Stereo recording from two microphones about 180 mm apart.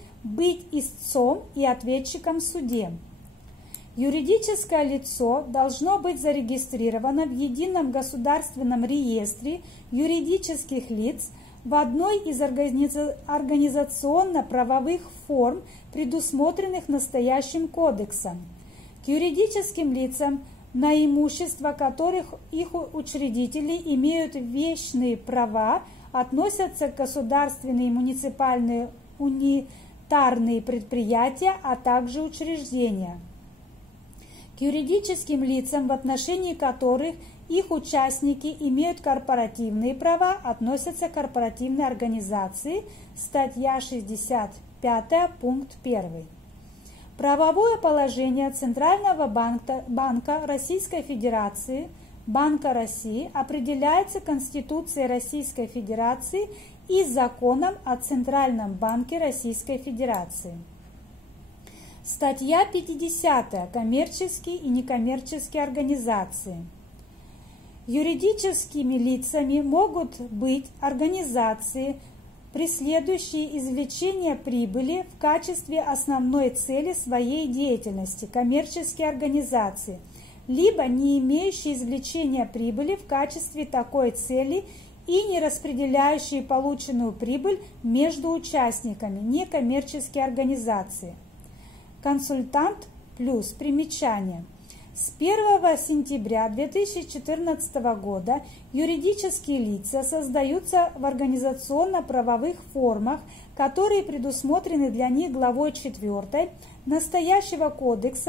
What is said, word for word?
быть истцом и ответчиком в суде. Юридическое лицо должно быть зарегистрировано в Едином государственном реестре юридических лиц в одной из организационно-правовых форм, предусмотренных настоящим кодексом. К юридическим лицам, на имущество которых их учредители имеют вечные права, относятся государственные и муниципальные унитарные предприятия, а также учреждения. К юридическим лицам, в отношении которых их участники имеют корпоративные права, относятся корпоративные организации, статья шестьдесят пять, пункт один. Правовое положение Центрального банка, банка Российской Федерации, Банка России определяется Конституцией Российской Федерации и Законом о Центральном банке Российской Федерации. Статья пятидесятая. Коммерческие и некоммерческие организации. Юридическими лицами могут быть организации, преследующие извлечение прибыли в качестве основной цели своей деятельности, коммерческие организации, либо не имеющие извлечения прибыли в качестве такой цели и не распределяющие полученную прибыль между участниками, некоммерческие организации. Консультант плюс. Примечание. С первого сентября две тысячи четырнадцатого года юридические лица создаются в организационно-правовых формах, которые предусмотрены для них главой четвёртой настоящего кодекса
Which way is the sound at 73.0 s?
25° left (ahead or behind).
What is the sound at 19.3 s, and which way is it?
A woman's voice, 25° left (ahead or behind).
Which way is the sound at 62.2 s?
25° left (ahead or behind).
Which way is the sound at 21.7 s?
25° left (ahead or behind).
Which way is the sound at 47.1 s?
25° left (ahead or behind).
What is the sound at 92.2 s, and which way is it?
A woman's voice, 25° left (ahead or behind).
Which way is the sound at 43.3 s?
25° left (ahead or behind).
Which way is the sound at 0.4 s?
25° left (ahead or behind).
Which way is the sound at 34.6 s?
25° left (ahead or behind).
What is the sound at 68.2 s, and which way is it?
A woman's voice, 25° left (ahead or behind).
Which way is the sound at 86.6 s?
25° left (ahead or behind).